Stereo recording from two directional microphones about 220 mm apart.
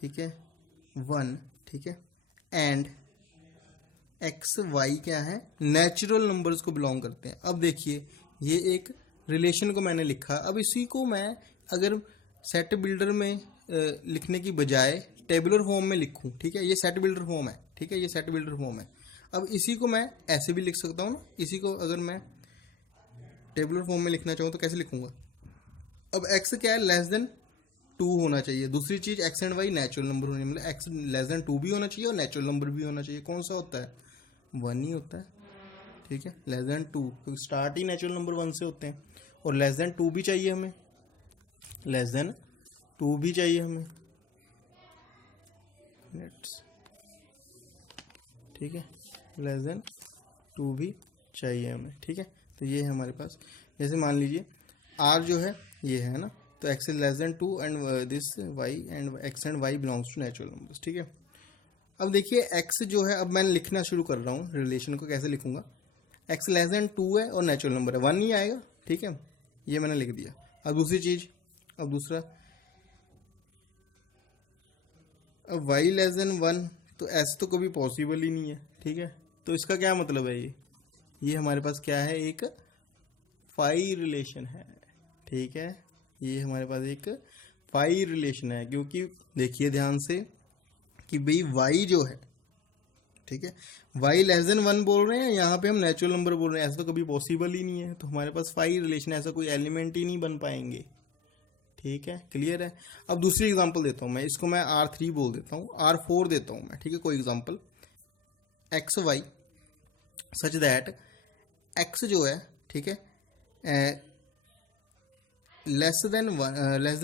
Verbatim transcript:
ठीक है, वन, ठीक है, एंड एक्स वाई क्या है, नेचुरल नंबर्स को बिलोंग करते हैं। अब देखिए ये एक रिलेशन को मैंने लिखा, अब इसी को मैं अगर सेट बिल्डर में आ, लिखने की बजाय टेबुलर फॉर्म में लिखूं, ठीक है, ये सेट बिल्डर फॉर्म है, ठीक है, ये सेट बिल्डर फॉर्म है। अब इसी को मैं ऐसे भी लिख सकता हूँ ना, इसी को अगर मैं टेबुलर फॉर्म में लिखना चाहूँ तो कैसे लिखूंगा। अब एक्स क्या है, लेस देन टू होना चाहिए। दूसरी चीज x and Y natural number होने, मतलब एक्स लेस देन टू भी होना चाहिए और नेचुरल नंबर भी होना चाहिए। कौन सा होता है, वन ही होता है, ठीक है, लेस देन टू, क्योंकि स्टार्ट ही नेचुरल नंबर वन से होते हैं। और लेस देन टू भी चाहिए हमें, लेस देन टू भी चाहिए हमें, ठीक है, लेस देन टू भी चाहिए हमें, ठीक है। तो ये है हमारे पास, जैसे मान लीजिए आर जो है ये है ना, तो x is less than to and this Y and x and Y belongs to natural numbers, ठीक है। अब देखिए एक्स जो है, अब मैंने लिखना शुरू कर रहा हूँ, रिलेशन को कैसे लिखूंगा। एक्स लेस देन टू है और नेचुरल नंबर है, वन ही आएगा, ठीक है, ये मैंने लिख दिया। अब दूसरी चीज, अब दूसरा, अब वाई लेस देन वन, तो ऐसे तो कभी पॉसिबल ही नहीं है, ठीक है। तो इसका क्या मतलब है, ये ये हमारे पास क्या है, एक फाई रिलेशन है, ठीक है, ये हमारे पास एक फाई रिलेशन है। क्योंकि देखिए ध्यान से कि भाई वाई जो है, ठीक है, वाई लेस देन वन बोल रहे हैं, यहाँ पे हम नेचुरल नंबर बोल रहे हैं, ऐसा तो कभी पॉसिबल ही नहीं है। तो हमारे पास फाई रिलेशन, ऐसा कोई एलिमेंट ही नहीं बन पाएंगे, ठीक है, क्लियर है। अब दूसरी एग्जांपल देता हूँ मैं, इसको मैं आर थ्री बोल देता हूँ, आर फोर देता हूँ मैं, ठीक है, कोई example x Y such that x जो है, ठीक है, लेस देन वन, लेस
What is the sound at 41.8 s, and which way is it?
Speech, 35° left (ahead or behind).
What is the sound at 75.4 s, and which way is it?
A man's voice, 45° left (ahead or behind).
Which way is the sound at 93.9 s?
45° left (ahead or behind).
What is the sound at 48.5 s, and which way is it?
Speech, 40° left (ahead or behind).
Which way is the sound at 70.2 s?
40° left (ahead or behind).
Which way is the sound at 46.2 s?
40° left (ahead or behind).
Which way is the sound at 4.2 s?
50° left (ahead or behind).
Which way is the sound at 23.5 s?
50° left (ahead or behind).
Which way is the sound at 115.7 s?
45° left (ahead or behind).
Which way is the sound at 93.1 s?
45° left (ahead or behind).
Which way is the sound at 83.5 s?
40° left (ahead or behind).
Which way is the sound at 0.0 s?
45° left (ahead or behind).